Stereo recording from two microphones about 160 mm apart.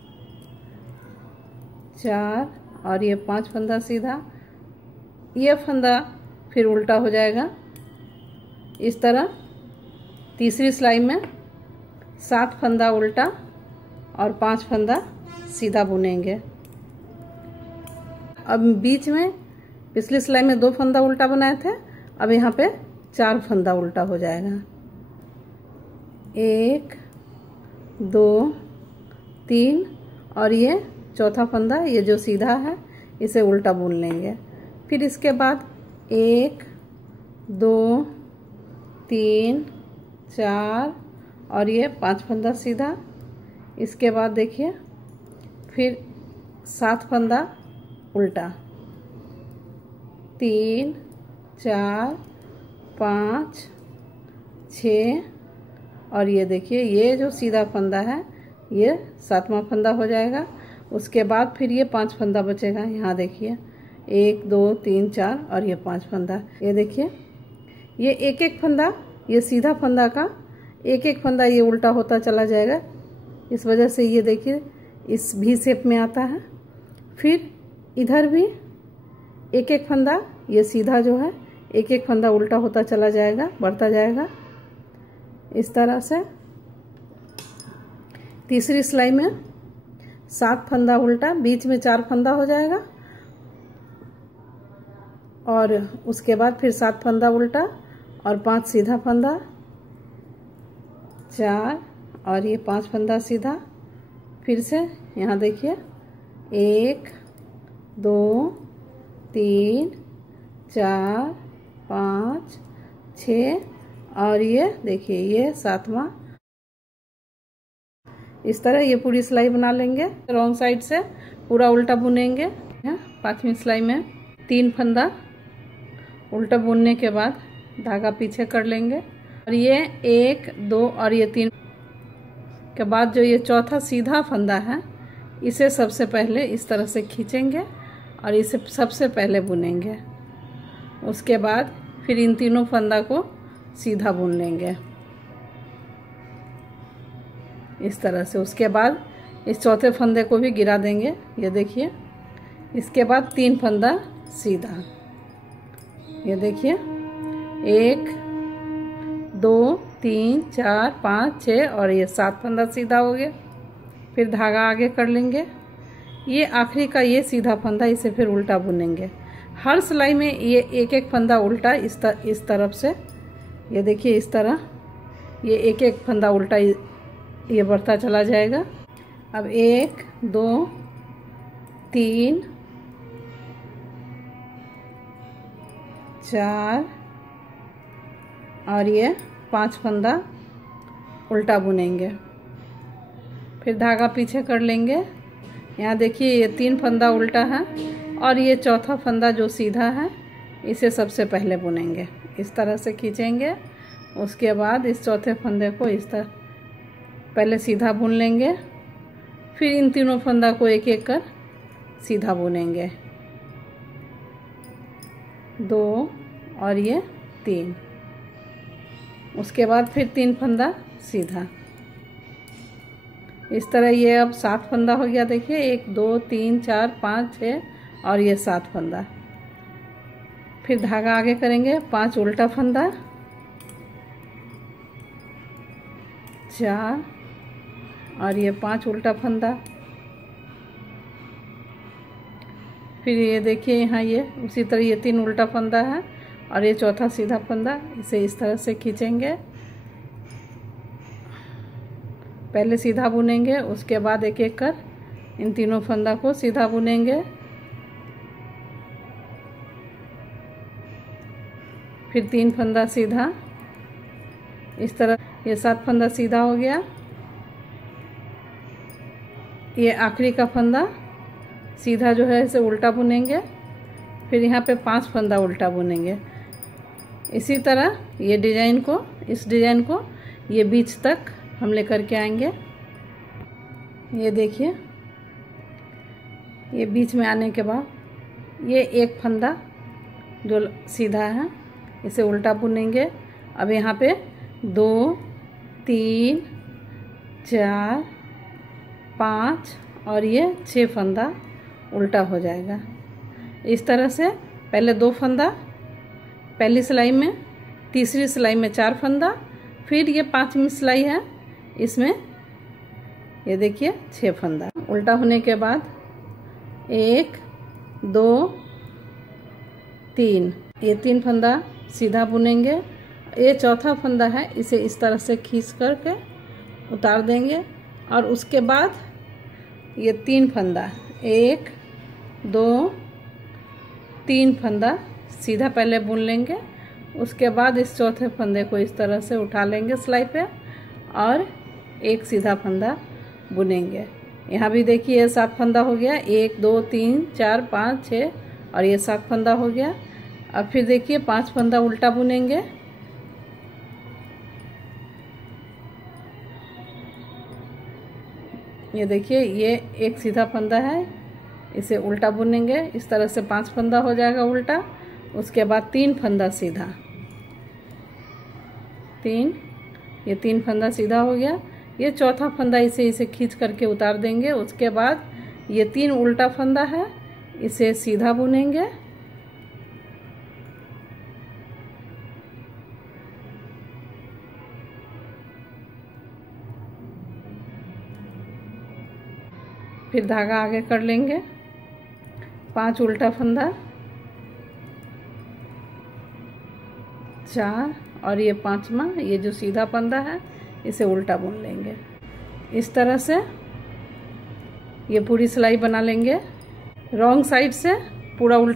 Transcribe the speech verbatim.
चार और ये पांच फंदा सीधा, ये फंदा फिर उल्टा हो जाएगा। इस तरह तीसरी सिलाई में सात फंदा उल्टा और पांच फंदा सीधा बुनेंगे। अब बीच में पिछली सिलाई में दो फंदा उल्टा बनाए थे, अब यहाँ पे चार फंदा उल्टा हो जाएगा। एक, दो, तीन और ये चौथा फंदा, ये जो सीधा है इसे उल्टा बुन लेंगे। फिर इसके बाद एक, दो, तीन, चार और ये पांच फंदा सीधा। इसके बाद देखिए फिर सात फंदा उल्टा, तीन, चार, पाँच, छ और ये देखिए ये जो सीधा फंदा है ये सातवां फंदा हो जाएगा। उसके बाद फिर ये पांच फंदा बचेगा। यहाँ देखिए एक, दो, तीन, चार और ये पांच फंदा। ये देखिए ये एक एक फंदा, ये सीधा फंदा का एक एक फंदा ये उल्टा होता चला जाएगा। इस वजह से ये देखिए इस भी शेप में आता है। फिर इधर भी एक एक फंदा, ये सीधा जो है एक एक फंदा उल्टा होता चला जाएगा, बढ़ता जाएगा इस तरह से। तीसरी सिलाई में सात फंदा उल्टा, बीच में चार फंदा हो जाएगा और उसके बाद फिर सात फंदा उल्टा और पांच सीधा फंदा, चार और ये पांच फंदा सीधा। फिर से यहाँ देखिए एक, दो, तीन, चार, पाँच, छ और ये देखिए ये सातवां। इस तरह ये पूरी सिलाई बना लेंगे। रॉन्ग साइड से पूरा उल्टा बुनेंगे। पांचवी सिलाई में तीन फंदा उल्टा बुनने के बाद धागा पीछे कर लेंगे और ये एक, दो और ये तीन के बाद जो ये चौथा सीधा फंदा है इसे सबसे पहले इस तरह से खींचेंगे और इसे सबसे पहले बुनेंगे। उसके बाद फिर इन तीनों फंदा को सीधा बुन लेंगे इस तरह से। उसके बाद इस चौथे फंदे को भी गिरा देंगे। ये देखिए इसके बाद तीन फंदा सीधा। ये देखिए एक, दो, तीन, चार, पाँच, छः और ये सात फंदा सीधा हो गया। फिर धागा आगे कर लेंगे। ये आखिरी का ये सीधा फंदा, इसे फिर उल्टा बुनेंगे। हर सिलाई में ये एक एक फंदा उल्टा इस तर, इस तरफ से। ये देखिए इस तरह ये एक एक फंदा उल्टा ये बढ़ता चला जाएगा। अब एक, दो, तीन, चार और ये पांच फंदा उल्टा बुनेंगे। फिर धागा पीछे कर लेंगे। यहाँ देखिए ये तीन फंदा उल्टा है और ये चौथा फंदा जो सीधा है इसे सबसे पहले बुनेंगे। इस तरह से खींचेंगे। उसके बाद इस चौथे फंदे को इस तरह पहले सीधा बुन लेंगे। फिर इन तीनों फंदा को एक एक कर सीधा बुनेंगे। दो और ये तीन। उसके बाद फिर तीन फंदा सीधा। इस तरह ये अब सात फंदा हो गया। देखिए एक दो तीन चार पाँच छः और ये सात फंदा। फिर धागा आगे करेंगे, पांच उल्टा फंदा, चार और ये पांच उल्टा फंदा। फिर ये देखिए यहाँ ये उसी तरह ये तीन उल्टा फंदा है और ये चौथा सीधा फंदा। इसे इस तरह से खींचेंगे, पहले सीधा बुनेंगे, उसके बाद एक एक कर इन तीनों फंदा को सीधा बुनेंगे। फिर तीन फंदा सीधा, इस तरह ये सात फंदा सीधा हो गया। ये आखिरी का फंदा सीधा जो है इसे उल्टा बुनेंगे। फिर यहाँ पे पांच फंदा उल्टा बुनेंगे। इसी तरह ये डिजाइन को इस डिजाइन को ये बीच तक हम लेकर के आएंगे। ये देखिए ये बीच में आने के बाद ये एक फंदा जो सीधा है इसे उल्टा बुनेंगे। अब यहाँ पे दो तीन चार पाँच और ये छः फंदा उल्टा हो जाएगा। इस तरह से पहले दो फंदा पहली सिलाई में, तीसरी सिलाई में चार फंदा, फिर ये पांचवी सिलाई है इसमें ये देखिए छः फंदा। उल्टा होने के बाद एक दो तीन, ये तीन फंदा सीधा बुनेंगे। ये चौथा फंदा है इसे इस तरह से खींच करके उतार देंगे और उसके बाद ये तीन फंदा, एक दो तीन फंदा सीधा पहले बुन लेंगे। उसके बाद इस चौथे फंदे को इस तरह से उठा लेंगे सिलाई पे और एक सीधा फंदा बुनेंगे। यहाँ भी देखिए ये सात फंदा हो गया, एक दो तीन चार पाँच छः और ये सात फंदा हो गया। अब फिर देखिए पांच फंदा उल्टा बुनेंगे। ये देखिए ये एक सीधा फंदा है इसे उल्टा बुनेंगे। इस तरह से पांच फंदा हो जाएगा उल्टा। उसके बाद तीन फंदा सीधा, तीन ये तीन फंदा सीधा हो गया। ये चौथा फंदा इसे इसे खींच करके उतार देंगे। उसके बाद ये तीन उल्टा फंदा है इसे सीधा बुनेंगे। फिर धागा आगे कर लेंगे, पांच उल्टा फंदा, चार और ये पांचवा ये जो सीधा फंदा है इसे उल्टा बुन लेंगे। इस तरह से ये पूरी सिलाई बना लेंगे। रॉन्ग साइड से पूरा उल्टा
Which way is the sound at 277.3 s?
Centre (ahead or behind).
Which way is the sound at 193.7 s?
Centre (ahead or behind).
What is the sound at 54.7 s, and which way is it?
A woman's voice, 5° left (ahead or behind).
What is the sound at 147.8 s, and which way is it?
A woman's voice, centre (ahead or behind).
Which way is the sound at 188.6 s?
10° right (ahead or behind).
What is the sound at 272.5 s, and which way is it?
Speech, 5° left (ahead or behind).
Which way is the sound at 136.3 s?
Centre (ahead or behind).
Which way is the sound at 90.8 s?
20° left (ahead or behind).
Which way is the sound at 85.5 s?
15° left (ahead or behind).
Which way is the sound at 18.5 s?
15° left (ahead or behind).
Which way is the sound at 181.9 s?
Centre (ahead or behind).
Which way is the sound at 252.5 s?
Centre (ahead or behind).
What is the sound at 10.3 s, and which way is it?
A woman's voice, 10° left (ahead or behind).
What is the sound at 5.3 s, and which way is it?
A woman's voice, 10° left (ahead or behind).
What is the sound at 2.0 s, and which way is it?
A woman's voice, 10° left (ahead or behind).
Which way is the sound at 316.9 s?
20° right (ahead or behind).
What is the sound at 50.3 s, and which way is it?
A woman's voice, 5° left (ahead or behind).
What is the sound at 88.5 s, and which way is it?
A woman's voice, 15° left (ahead or behind).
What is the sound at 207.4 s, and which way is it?
A woman's voice, centre (ahead or behind).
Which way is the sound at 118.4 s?
15° left (ahead or behind).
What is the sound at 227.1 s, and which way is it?
A woman's voice, centre (ahead or behind).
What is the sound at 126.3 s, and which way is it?
Speech, 5° right (ahead or behind).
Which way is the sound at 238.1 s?
Centre (ahead or behind).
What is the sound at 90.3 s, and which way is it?
A woman's voice, 20° left (ahead or behind).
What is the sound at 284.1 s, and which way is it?
Speech, centre (ahead or behind).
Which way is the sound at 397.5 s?
Centre (ahead or behind).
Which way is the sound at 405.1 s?
Centre (ahead or behind).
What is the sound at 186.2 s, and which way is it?
Speech, 10° right (ahead or behind).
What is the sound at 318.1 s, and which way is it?
A woman's voice, 20° right (ahead or behind).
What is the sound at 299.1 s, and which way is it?
A woman's voice, centre (ahead or behind).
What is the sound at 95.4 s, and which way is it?
A woman's voice, 20° left (ahead or behind).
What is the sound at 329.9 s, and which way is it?
A woman's voice, centre (ahead or behind).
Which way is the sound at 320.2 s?
20° right (ahead or behind).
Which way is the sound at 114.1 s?
10° left (ahead or behind).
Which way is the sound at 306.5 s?
Centre (ahead or behind).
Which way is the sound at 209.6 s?
Centre (ahead or behind).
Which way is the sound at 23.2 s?
15° left (ahead or behind).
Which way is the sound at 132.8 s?
Centre (ahead or behind).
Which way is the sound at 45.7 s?
5° left (ahead or behind).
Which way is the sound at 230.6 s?
Centre (ahead or behind).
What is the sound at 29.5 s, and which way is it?
A woman's voice, 15° left (ahead or behind).